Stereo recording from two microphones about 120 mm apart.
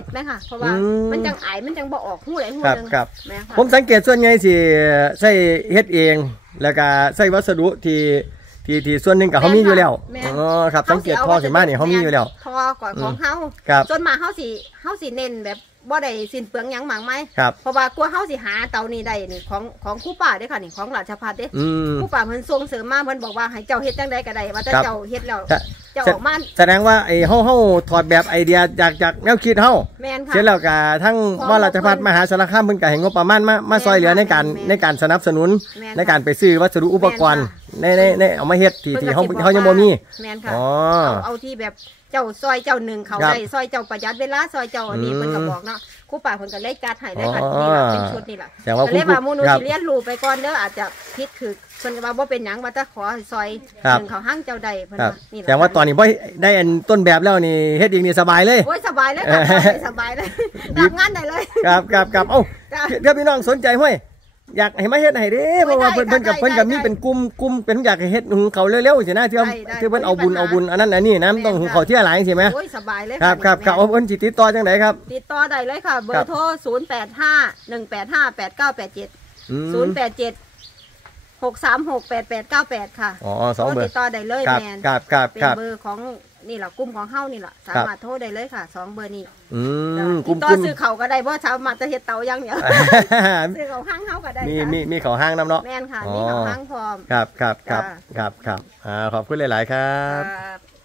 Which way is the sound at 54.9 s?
30° right (ahead or behind).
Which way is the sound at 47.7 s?
25° right (ahead or behind).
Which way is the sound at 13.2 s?
5° right (ahead or behind).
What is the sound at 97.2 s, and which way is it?
Speech, 20° right (ahead or behind).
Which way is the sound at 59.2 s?
30° right (ahead or behind).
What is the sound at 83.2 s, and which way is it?
Speech, 30° right (ahead or behind).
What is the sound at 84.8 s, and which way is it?
Speech, 30° right (ahead or behind).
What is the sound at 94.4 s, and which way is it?
Speech, 30° right (ahead or behind).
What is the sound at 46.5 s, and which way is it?
A woman's voice, 5° right (ahead or behind).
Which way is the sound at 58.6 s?
5° right (ahead or behind).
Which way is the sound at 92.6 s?
30° right (ahead or behind).